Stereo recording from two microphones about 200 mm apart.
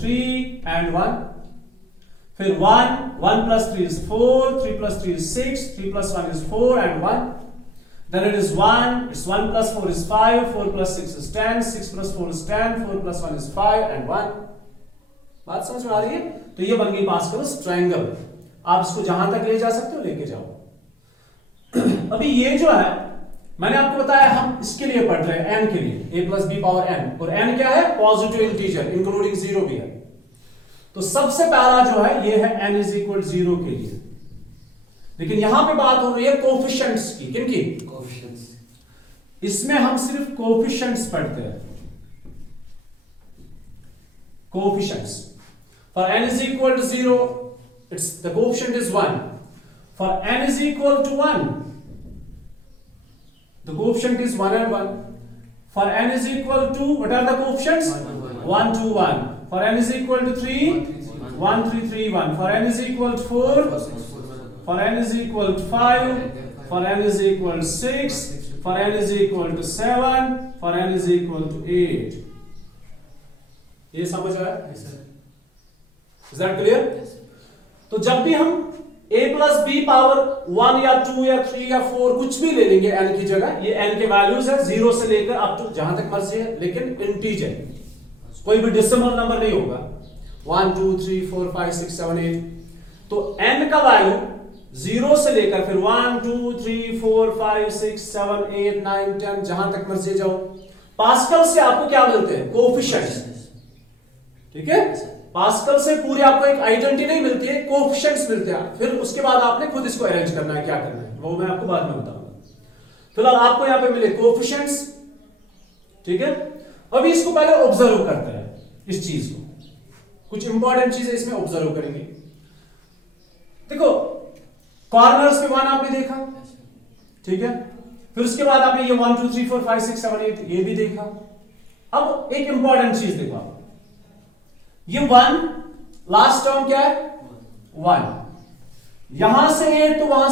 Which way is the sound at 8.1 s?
15° right (ahead or behind).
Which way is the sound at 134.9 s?
15° right (ahead or behind).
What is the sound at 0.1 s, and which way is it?
A man's voice, 15° right (ahead or behind).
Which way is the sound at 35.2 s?
15° right (ahead or behind).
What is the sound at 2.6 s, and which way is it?
A man's voice, 15° right (ahead or behind).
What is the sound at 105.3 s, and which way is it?
A man's voice, 15° right (ahead or behind).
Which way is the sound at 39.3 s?
15° right (ahead or behind).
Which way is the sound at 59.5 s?
15° right (ahead or behind).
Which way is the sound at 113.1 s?
15° right (ahead or behind).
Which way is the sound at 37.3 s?
30° right (ahead or behind).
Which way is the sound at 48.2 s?
25° right (ahead or behind).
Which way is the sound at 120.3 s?
25° right (ahead or behind).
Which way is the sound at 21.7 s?
15° right (ahead or behind).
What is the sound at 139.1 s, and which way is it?
A man's voice, 15° right (ahead or behind).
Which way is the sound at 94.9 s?
15° right (ahead or behind).